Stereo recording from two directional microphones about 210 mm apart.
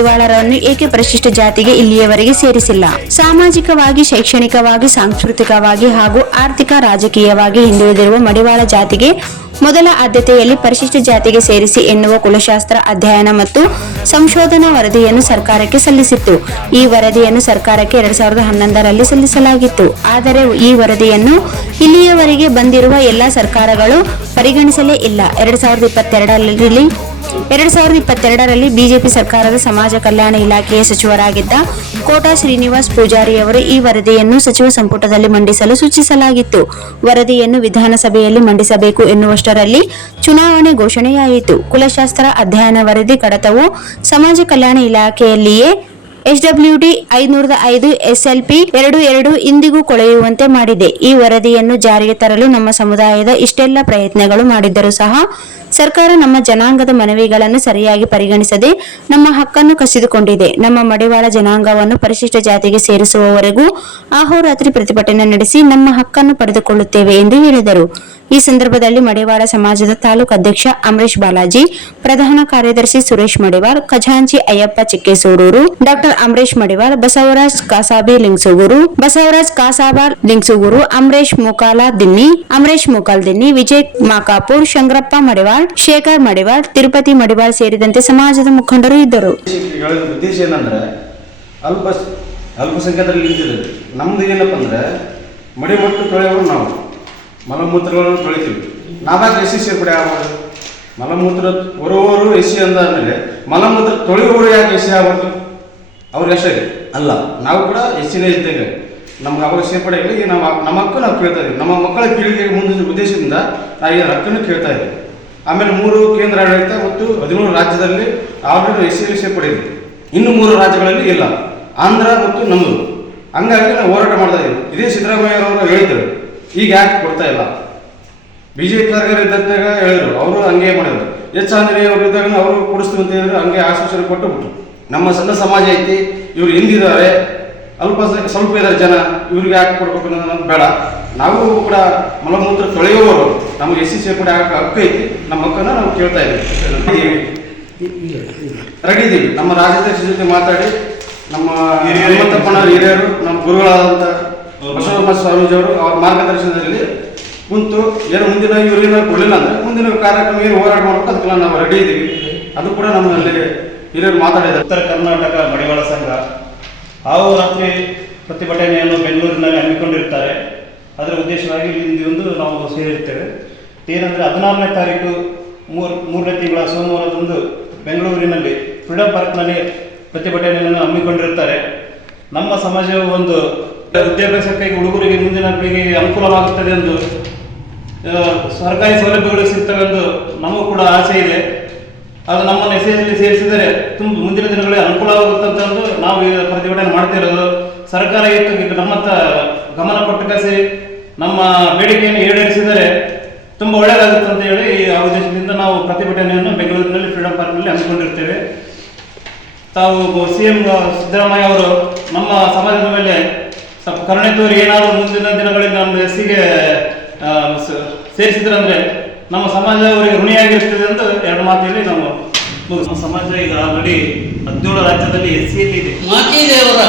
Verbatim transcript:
ಮಡಿವಾಳರನ್ನು ಏಕೆ ಪರಿಶಿಷ್ಟ ಜಾತಿಗೆ ಇಲ್ಲಿಯವರೆಗೆ ಸೇರಿಸಿಲ್ಲ? ಸಾಮಾಜಿಕವಾಗಿ, ಶೈಕ್ಷಣಿಕವಾಗಿ, ಸಾಂಸ್ಕೃತಿಕವಾಗಿ ಹಾಗೂ ಆರ್ಥಿಕ ರಾಜಕೀಯವಾಗಿ ಹಿಂದುಳಿದಿರುವ ಮಡಿವಾಳ ಜಾತಿಗೆ ಮೊದಲ ಆದ್ಯತೆಯಲ್ಲಿ ಪರಿಶಿಷ್ಟ ಜಾತಿಗೆ ಸೇರಿಸಿ ಎನ್ನುವ ಕುಲಶಾಸ್ತ್ರ ಅಧ್ಯಯನ ಮತ್ತು ಸಂಶೋಧನಾ ವರದಿಯನ್ನು ಸರ್ಕಾರಕ್ಕೆ ಸಲ್ಲಿಸಿತ್ತು. ಈ ವರದಿಯನ್ನು ಸರ್ಕಾರಕ್ಕೆ ಎರಡ್ ಸಾವಿರದ ಹನ್ನೊಂದರಲ್ಲಿ ಸಲ್ಲಿಸಲಾಗಿತ್ತು. ಆದರೆ ಈ ವರದಿಯನ್ನು ಇಲ್ಲಿಯವರೆಗೆ ಬಂದಿರುವ ಎಲ್ಲಾ ಸರ್ಕಾರಗಳು ಪರಿಗಣಿಸಲೇ ಇಲ್ಲ. ಎರಡ್ ಸಾವಿರದ ಇಪ್ಪತ್ತೆರಡರಲ್ಲಿ ಎರಡ್ ಸಾವಿರದ ಇಪ್ಪತ್ತೆರಡರಲ್ಲಿ ಬಿಜೆಪಿ ಸರ್ಕಾರದ ಸಮಾಜ ಕಲ್ಯಾಣ ಇಲಾಖೆಯ ಸಚಿವರಾಗಿದ್ದ ಕೋಟಾ ಶ್ರೀನಿವಾಸ್ ಪೂಜಾರಿ ಅವರು ಈ ವರದಿಯನ್ನು ಸಚಿವ ಸಂಪುಟದಲ್ಲಿ ಮಂಡಿಸಲು ಸೂಚಿಸಲಾಗಿತ್ತು. ವರದಿಯನ್ನು ವಿಧಾನಸಭೆಯಲ್ಲಿ ಮಂಡಿಸಬೇಕು ಎನ್ನುವಷ್ಟರಲ್ಲಿ ಚುನಾವಣೆ ಘೋಷಣೆಯಾಯಿತು. ಕುಲಶಾಸ್ತ್ರ ಅಧ್ಯಯನ ವರದಿ ಕಡತವು ಸಮಾಜ ಕಲ್ಯಾಣ ಇಲಾಖೆಯಲ್ಲಿಯೇ ಎಚ್ ಡಬ್ಲ್ಯೂ ಡಿ ಐನೂರದ ಐದು ಎಸ್ ಎಲ್ ಪಿ ಎರಡು ಎರಡು ಇಂದಿಗೂ ಕೊಳೆಯುವಂತೆ ಮಾಡಿದೆ. ಈ ವರದಿಯನ್ನು ಜಾರಿಗೆ ತರಲು ನಮ್ಮ ಸಮುದಾಯದ ಇಷ್ಟೆಲ್ಲ ಪ್ರಯತ್ನಗಳು ಮಾಡಿದ್ದರೂ ಸಹ ಸರ್ಕಾರ ನಮ್ಮ ಜನಾಂಗದ ಮನವಿಗಳನ್ನು ಸರಿಯಾಗಿ ಪರಿಗಣಿಸದೆ ನಮ್ಮ ಹಕ್ಕನ್ನು ಕಸಿದುಕೊಂಡಿದೆ. ನಮ್ಮ ಮಡಿವಾಳ ಜನಾಂಗವನ್ನು ಪರಿಶಿಷ್ಟ ಜಾತಿಗೆ ಸೇರಿಸುವವರೆಗೂ ಅಹೋರಾತ್ರಿ ಪ್ರತಿಭಟನೆ ನಡೆಸಿ ನಮ್ಮ ಹಕ್ಕನ್ನು ಪಡೆದುಕೊಳ್ಳುತ್ತೇವೆ ಎಂದು ಹೇಳಿದರು. ಈ ಸಂದರ್ಭದಲ್ಲಿ ಮಡಿವಾಳ ಸಮಾಜದ ತಾಲೂಕು ಅಧ್ಯಕ್ಷ ಅಮರೇಶ್ ಬಾಲಾಜಿ, ಪ್ರಧಾನ ಕಾರ್ಯದರ್ಶಿ ಸುರೇಶ್ ಮಡಿವಾಳ, ಖಜಾಂಚಿ ಅಯ್ಯಪ್ಪ ಚಿಕ್ಕೇಸೂರೂರು, ಡಾಕ್ಟರ್ ಅಮರೇಶ್ ಮಡಿವಾಳ, ಬಸವರಾಜ್ ಕಾಸಾಬಿ ಲಿಂಗ್ಸುಗೂರು, ಬಸವರಾಜ್ ಕಾಸಾಬಾ ಲಿಂಗ್ಸುಗೂರು, ಅಮರೇಶ್ ಮುಕಾಲ ದಿನ್ನಿ, ಅಮರೇಶ್ ಮುಕಾಲ್ ದಿನ್ನಿ, ವಿಜಯ್ ಮಾಕಾಪುರ್, ಶಂಕರಪ್ಪ ಮಡಿವಾಳ, ಶೇಖರ್ ಮಡಿವಾಳ, ತಿರುಪತಿ ಮಡಿವಾಳ ಸೇರಿದಂತೆ ಸಮಾಜದ ಮುಖಂಡರು ಇದ್ದರು. ಉದ್ದೇಶ ಏನಂದ್ರೆ ಅಲ್ಪ ಅಲ್ಪಸಂಖ್ಯಾತರಲ್ಲಿ ನಿಂತಿದ್ದಾರೆ. ನಮ್ದು ಏನಪ್ಪ ಅಂದ್ರೆ ಮಡಿಮಟ್ಟು ತೊಳೆಯವರು ನಾವು ಮಲಮೂತ್ರಗಳನ್ನು ತೊಳಿತೀವಿ. ನಾವಾಗ ಎಸ್ ಸಿ ಸೇರ್ಪಡೆ ಆಗೋದು? ಮಲಮೂತ್ರ ಹೊರುವವರು ಎಸ್ ಸಿ ಅಂದಾದ್ಮೇಲೆ ಮಲಮೂತ್ರ ತೊಳೆಯುವವರು ಯಾಕೆ ಎಸ್ ಸಿ ಆಗೋದು? ಅವ್ರಿಗೆ ಅಷ್ಟೇ ಅಲ್ಲ, ನಾವು ಕೂಡ ಎಸ್ ಸಿನೇ ಇದ್ದೇವೆ. ನಮ್ಗೆ ಅವಾಗ ಸೇರ್ಪಡೆ ಆಗಲಿ, ನಮ್ಮ ನಮ್ಮ ಹಕ್ಕು ನಾವು ಕೇಳ್ತಾ ಇದ್ದೀವಿ. ನಮ್ಮ ಮಕ್ಕಳ ಪೀಳಿಗೆ ಮುಂದಿನ ಉದ್ದೇಶದಿಂದ ನಾವು ಈ ಹಕ್ಕನ್ನು ಕೇಳ್ತಾ ಇದ್ದೀವಿ. ಆಮೇಲೆ ಮೂರು ಕೇಂದ್ರ ಆಡಳಿತ ಮತ್ತು ಹದಿಮೂರು ರಾಜ್ಯದಲ್ಲಿ ಆಲ್ರೆಡಿ ಎಸ್ ಸಿ ಸೇರ್ಪಡೆ ಇದೆ. ಇನ್ನು ಮೂರು ರಾಜ್ಯಗಳಲ್ಲಿ ಇಲ್ಲ, ಆಂಧ್ರ ಮತ್ತು ನಮ್ಮದು. ಹಂಗಾಗಿ ನಾವು ಹೋರಾಟ ಮಾಡ್ತಾ ಇದ್ದೀವಿ. ಇದೇ ಸಿದ್ದರಾಮಯ್ಯರವರು ಹೇಳಿದ್ರು, ಈಗ ಯಾಕೆ ಕೊಡ್ತಾ ಇಲ್ಲ? ಬಿ ಜೆ ಪಿ ಸರ್ಕಾರ ಇದ್ದಾಗ ಹೇಳಿದ್ರು, ಅವರು ಹಂಗೆ ಮಾಡಿದ್ರು. ಎಚ್ ಆಂಜನೇಯ ಅವರು ಇದ್ದಾಗ ಅವರು ಕೊಡಿಸ್ತೀವಿ ಅಂತ ಹೇಳಿದ್ರು, ಹಂಗೆ ಆಶ್ವಾಸನೆ ಕೊಟ್ಟುಬಿಟ್ರು. ನಮ್ಮ ಸಣ್ಣ ಸಮಾಜ ಐತಿ, ಇವ್ರು ಹಿಂದಿದ್ದಾರೆ, ಅಲ್ಪ ಸ್ವಲ್ಪ ಇದ್ದಾರೆ ಜನ, ಇವ್ರಿಗೆ ಯಾಕೆ ಕೊಡ್ಬೇಕು ಅನ್ನೋದು ಬೇಡ. ನಾವು ಕೂಡ ಮಲಮೂತ್ರ ತೊಳೆಯುವವರು, ನಮಗೆ ಎಸ್ ಸಿ ಸೇರ್ಪಡೆ ಆಗಕ್ಕೆ ಹಕ್ಕು ಐತಿ. ನಮ್ಮ ಹಕ್ಕನ್ನು ನಾವು ಕೇಳ್ತಾ ಇದ್ದೀವಿ, ರೆಡಿ ಇದ್ದೀವಿ. ನಮ್ಮ ರಾಜ್ಯಾಧ್ಯಕ್ಷರ ಜೊತೆ ಮಾತಾಡಿ, ನಮ್ಮ ಹನುಮಂತಪ್ಪನವರ ಹಿರಿಯರು, ನಮ್ಮ ಗುರುಗಳಾದಂಥ ಬಸವರಾಜ ಸ್ವಾಮೀಜಿ ಅವರು ಅವ್ರ ಮಾರ್ಗದರ್ಶನದಲ್ಲಿ ಕುಂತು ಏನು ಮುಂದಿನ ಇವ್ರಿಗೆ ಕೊಡಲಿಲ್ಲ ಅಂದರೆ ಮುಂದಿನ ಕಾರ್ಯಕ್ರಮ ಏನು ಹೋರಾಟ ಮಾಡಬೇಕು ಅದಕ್ಕೆಲ್ಲ ನಾವು ರೆಡಿ ಇದ್ದೀವಿ. ಅದು ಕೂಡ ನಮ್ಮಲ್ಲಿ ಹಿರಿಯರು ಮಾತಾಡಿದ್ದಾರೆ. ಉತ್ತರ ಕರ್ನಾಟಕ ಮಡಿವಾಳ ಸಂಘ ಅಹೋರಾತ್ರಿ ಪ್ರತಿಭಟನೆಯನ್ನು ಬೆಂಗಳೂರಿನಲ್ಲಿ ಹಮ್ಮಿಕೊಂಡಿರ್ತಾರೆ. ಅದರ ಉದ್ದೇಶವಾಗಿ ಇಂದು ನಾವು ಸೇರಿರ್ತೇವೆ. ಏನಂದರೆ ಹದಿನಾರನೇ ತಾರೀಕು ಮೂರು ಮೂರನೇ ತಿಂಗಳ ಸೋಮವಾರದಂದು ಬೆಂಗಳೂರಿನಲ್ಲಿ ಫ್ರೀಡಂ ಪಾರ್ಕ್ನಲ್ಲಿ ಪ್ರತಿಭಟನೆಯನ್ನು ಹಮ್ಮಿಕೊಂಡಿರ್ತಾರೆ. ನಮ್ಮ ಸಮಾಜವು ಒಂದು ವಿದ್ಯಾಭ್ಯಾಸಕ್ಕಾಗಿ ಹುಡುಗರಿಗೆ ಮುಂದಿನ ಪೀಳಿಗೆಗೆ ಅನುಕೂಲವಾಗುತ್ತದೆ ಎಂದು, ಸರ್ಕಾರಿ ಸೌಲಭ್ಯಗಳು ಸಿಗ್ತವೆಂದು ನಮಗೂ ಕೂಡ ಆಸೆ ಇದೆ. ಅದು ನಮ್ಮನ್ನು ಎಸ್ ಎಲ್ಲಿ ಸೇರಿಸಿದರೆ ತುಂಬ ಮುಂದಿನ ದಿನಗಳಿಗೆ ಅನುಕೂಲವಾಗುತ್ತಂತಂದು ನಾವು ಪ್ರತಿಭಟನೆ ಮಾಡ್ತಿರೋದು. ಸರ್ಕಾರ ಇತ್ತು ನಮ್ಮತ್ತ ಗಮನ ಕೊಟ್ಟು ಕಸಿ ನಮ್ಮ ಬೇಡಿಕೆಯನ್ನು ಈಡೇರಿಸಿದರೆ ತುಂಬ ಒಳ್ಳೆಯದಾಗುತ್ತೆ ಅಂತ ಹೇಳಿ ಈ ಉದ್ದೇಶದಿಂದ ನಾವು ಪ್ರತಿಭಟನೆಯನ್ನು ಬೆಂಗಳೂರಿನಲ್ಲಿ ಫ್ರೀಡಂ ಪಾರ್ಕ್ನಲ್ಲಿ ಹಮ್ಮಿಕೊಂಡಿರ್ತೇವೆ. ತಾವು ಸಿ ಎಂ ಸಿದ್ದರಾಮಯ್ಯ ಅವರು ನಮ್ಮ ಸಮಾಜದ ಮೇಲೆ ಸ್ವಲ್ಪ ಕರುಣೆ ತೋರಿ ಏನಾದರೂ ಮುಂದಿನ ದಿನಗಳಲ್ಲಿ ನಮ್ಮ ಎಸ್ ಸಿಗೆ ಸೇರಿಸಿದ್ರಂದ್ರೆ ನಮ್ಮ ಸಮಾಜ ಅವರಿಗೆ ಋಣಿಯಾಗಿರ್ತದೆ ಅಂತ ಎರಡು ಮಾತಿನಲ್ಲಿ ನಾವು ನಮ್ಮ ಸಮಾಜ ಈಗ ಆಲ್ರೆಡಿ ಹದಿನೇಳು ರಾಜ್ಯದಲ್ಲಿ ಎಸ್ ಸಿ ಇದೆ. ಮಾಚಿದೇವರ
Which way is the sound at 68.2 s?
35° right (ahead or behind).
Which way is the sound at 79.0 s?
40° right (ahead or behind).